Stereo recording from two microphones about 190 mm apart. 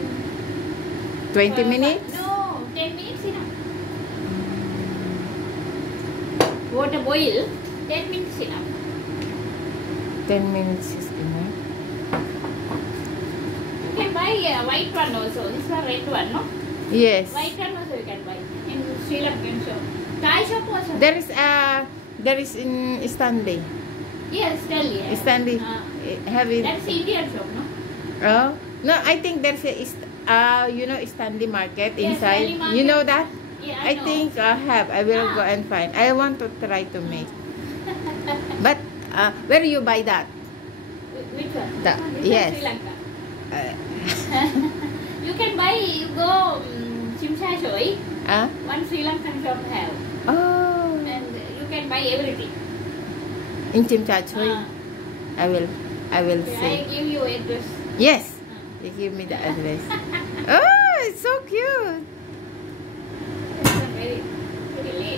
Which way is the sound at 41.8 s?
50° left (ahead or behind).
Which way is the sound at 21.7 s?
35° left (ahead or behind).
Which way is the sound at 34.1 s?
45° left (ahead or behind).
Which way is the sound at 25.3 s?
45° left (ahead or behind).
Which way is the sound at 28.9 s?
45° left (ahead or behind).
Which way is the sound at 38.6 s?
50° left (ahead or behind).